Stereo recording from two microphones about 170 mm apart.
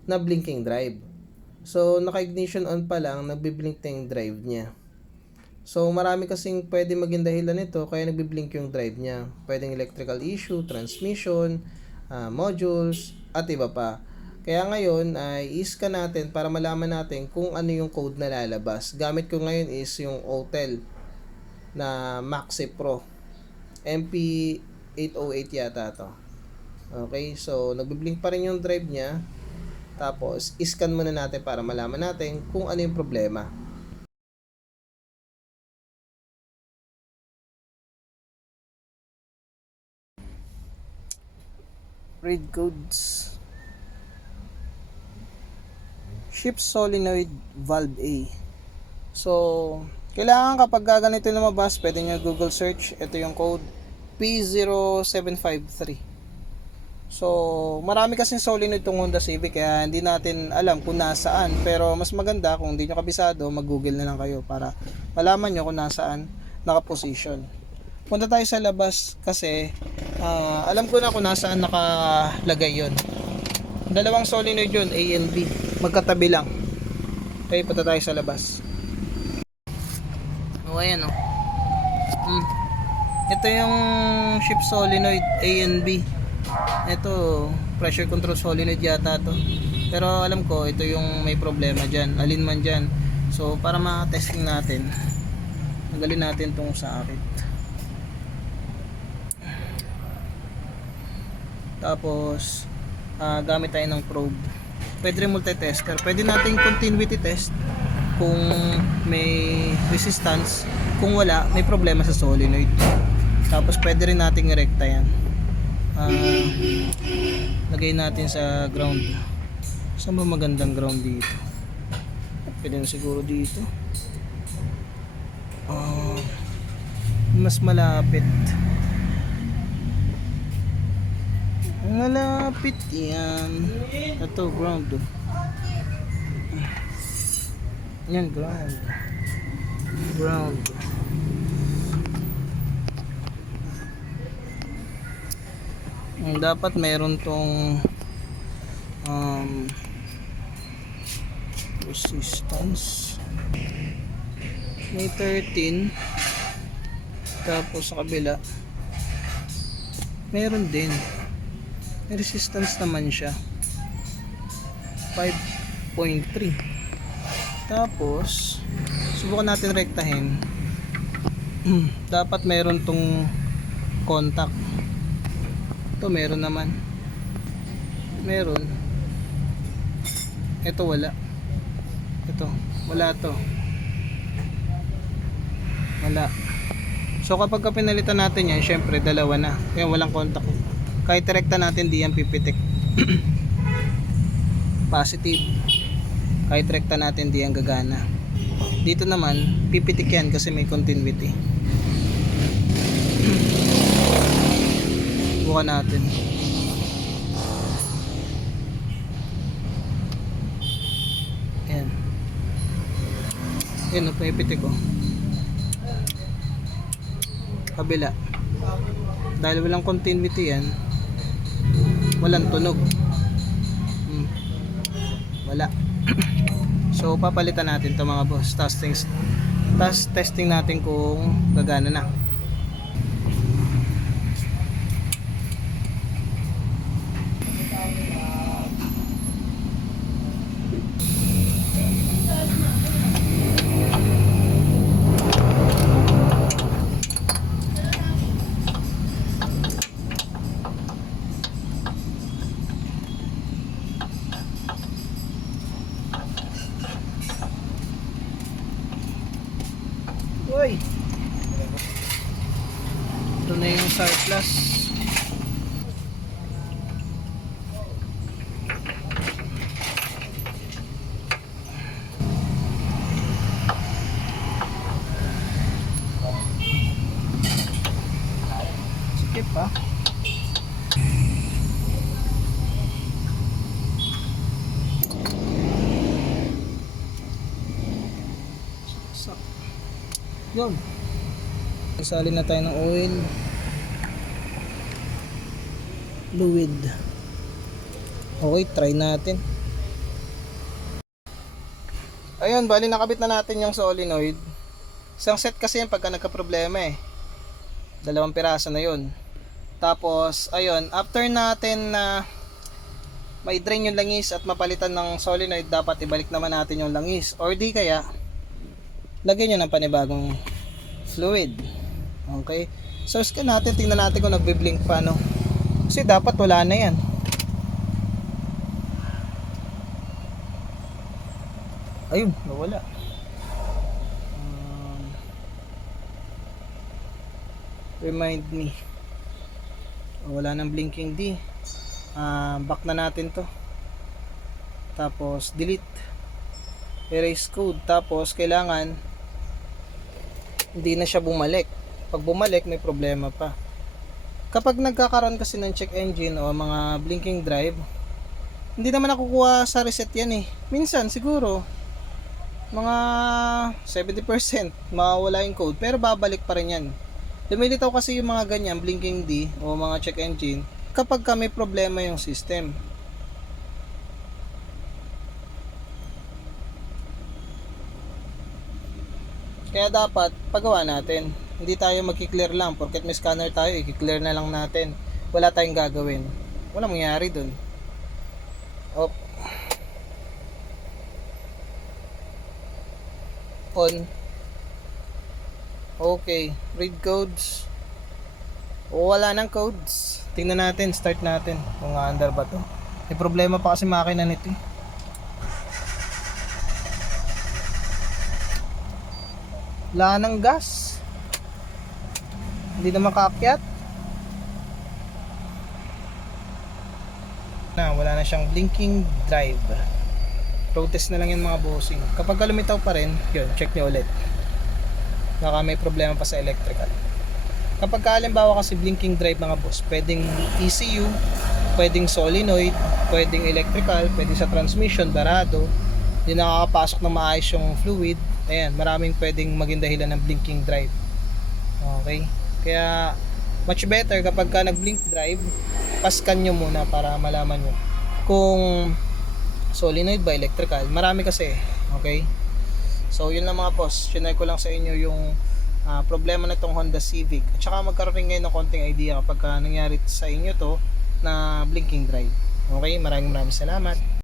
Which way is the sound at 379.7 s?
10° left (ahead or behind).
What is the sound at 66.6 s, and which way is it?
Speech, 20° left (ahead or behind).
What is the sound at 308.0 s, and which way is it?
Speech, centre (ahead or behind).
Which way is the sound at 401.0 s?
10° right (ahead or behind).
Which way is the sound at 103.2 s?
5° left (ahead or behind).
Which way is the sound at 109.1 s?
10° left (ahead or behind).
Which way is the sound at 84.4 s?
10° left (ahead or behind).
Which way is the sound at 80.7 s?
5° left (ahead or behind).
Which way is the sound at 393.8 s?
Centre (ahead or behind).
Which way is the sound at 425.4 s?
Centre (ahead or behind).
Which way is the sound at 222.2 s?
10° left (ahead or behind).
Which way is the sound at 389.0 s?
5° left (ahead or behind).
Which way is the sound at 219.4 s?
15° left (ahead or behind).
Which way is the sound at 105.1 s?
15° left (ahead or behind).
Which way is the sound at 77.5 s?
5° left (ahead or behind).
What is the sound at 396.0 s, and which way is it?
Speech, 5° right (ahead or behind).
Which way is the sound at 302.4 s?
5° left (ahead or behind).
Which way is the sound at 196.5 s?
10° left (ahead or behind).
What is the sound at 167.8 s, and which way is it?
Speech, 25° left (ahead or behind).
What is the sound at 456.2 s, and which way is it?
Speech, 5° right (ahead or behind).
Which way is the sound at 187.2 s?
10° left (ahead or behind).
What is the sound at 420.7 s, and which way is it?
Speech, centre (ahead or behind).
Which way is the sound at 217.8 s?
15° left (ahead or behind).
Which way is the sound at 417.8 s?
10° right (ahead or behind).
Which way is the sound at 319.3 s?
40° left (ahead or behind).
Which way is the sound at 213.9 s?
5° left (ahead or behind).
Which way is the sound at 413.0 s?
Centre (ahead or behind).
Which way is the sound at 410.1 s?
5° left (ahead or behind).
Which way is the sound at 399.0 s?
5° right (ahead or behind).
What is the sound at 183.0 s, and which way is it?
Speech, 15° right (ahead or behind).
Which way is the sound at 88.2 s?
20° left (ahead or behind).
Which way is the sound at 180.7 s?
20° right (ahead or behind).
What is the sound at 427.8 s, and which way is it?
Speech, centre (ahead or behind).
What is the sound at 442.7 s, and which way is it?
Speech, 10° right (ahead or behind).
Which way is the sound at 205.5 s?
10° left (ahead or behind).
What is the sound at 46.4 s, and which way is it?
Speech, 15° left (ahead or behind).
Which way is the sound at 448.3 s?
Centre (ahead or behind).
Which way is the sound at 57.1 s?
10° left (ahead or behind).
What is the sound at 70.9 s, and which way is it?
Speech, 5° left (ahead or behind).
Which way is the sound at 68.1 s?
40° left (ahead or behind).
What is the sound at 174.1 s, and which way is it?
Speech, 30° left (ahead or behind).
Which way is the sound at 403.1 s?
Centre (ahead or behind).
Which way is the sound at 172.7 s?
45° left (ahead or behind).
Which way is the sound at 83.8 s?
25° left (ahead or behind).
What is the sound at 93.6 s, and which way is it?
Speech, centre (ahead or behind).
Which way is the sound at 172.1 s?
25° left (ahead or behind).